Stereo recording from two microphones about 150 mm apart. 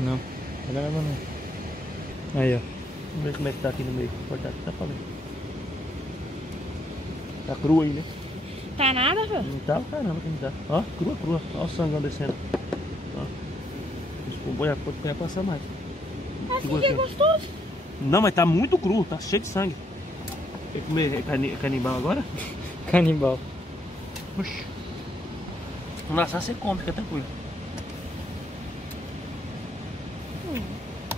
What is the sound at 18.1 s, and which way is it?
Speech, 20° left (ahead or behind).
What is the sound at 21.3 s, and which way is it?
Speech, 15° left (ahead or behind).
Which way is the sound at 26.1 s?
10° left (ahead or behind).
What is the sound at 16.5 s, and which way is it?
Speech, 35° right (ahead or behind).